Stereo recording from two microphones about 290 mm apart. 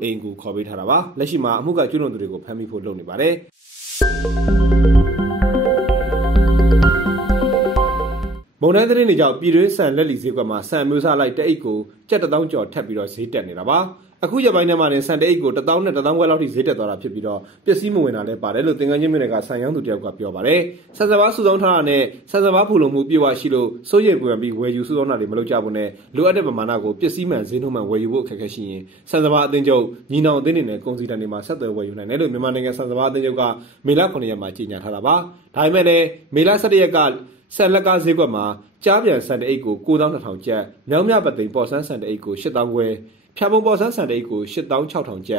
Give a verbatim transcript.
အိမ်ကိုခေါ်ပေးထားတာပါလက်ရှိမှာအမှုကကျွလွန်သူတွေကိုဖမ်းမိဖို့လုပ်နေပါတယ်မုံတိုင်းသတင်းတွေကြောင့်ပြည်တွင်းဆန်လက်လီဈေးကွက်မှာဆန်မျိုးစားလိုက်တအိတ်ကိုကျပ်တစ်သောင်းကျော်ထပ်ပြီးတော့ဈေးတက်နေတာပါအခုရပိုင်းထဲမှာလည်းဆန်တအိတ်ကိုတစ်သောင်းနဲ့တစ်သောင်းခွဲလောက်ထိဈေးတက်သွားတာဖြစ်ပြီးတော့ပစ္စည်းမဝင်တာလည်းပါတယ်လို့သင်္ကန်းချင်းမြို့နယ်ကဆန်ရောင်းသူတယောက်ကပြောပါတယ်ဆန်စပါးစုဆောင်းထားတာနဲ့ဆန်စပါးဖူလုံမှုပြေဝရှိလို့စိုးရိမ်ပူပန်ပြီးဝယ်ယူစုဆောင်းတာတွေမလုပ်ကြဘူးနဲ့လိုအပ်တဲ့ပမာဏကိုပစ္စည်းမှန်ဈေးနှုန်းမှန်ဝယ်ယူဖို့အခက်အခဲရှိရင်ဆန်စပါးအသင်းချုပ်ညီနောင်အသင်းတွေနဲ့ကုန်စည်တန်တွေမှာဆက်သွယ်ဝယ်ယူနိုင်တယ်လို့မြန်မာနိုင်ငံဆန်စပါးအသင်းချုပ်ကမေလခုနှစ်ရက်မှာကြေညာထားတာပါဒါပေမဲ့လည်းမေလဆယ့်တစ်ရက်ကဆန်လက်ကားဈေးကွက်မှာကြားပြန်ဆန်တအိတ်ကိုကိုးသောင်းနှစ်ထောင်ကျပ်မြောင်းမြပသိမ်ပေါ်ဆန်းဆန်တအိတ်ကိုရှစ်သောင်းခွဲဖြာပုံပေါ်ဆန်းဆန်တအိတ်ကိုရှစ်သောင်းခြောက်ထောင်ကျပ်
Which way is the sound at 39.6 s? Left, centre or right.
Right.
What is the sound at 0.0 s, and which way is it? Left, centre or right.
Speech, right.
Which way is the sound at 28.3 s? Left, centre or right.
Centre.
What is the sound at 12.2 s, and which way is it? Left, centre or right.
Speech, right.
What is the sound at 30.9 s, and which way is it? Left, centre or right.
Speech, right.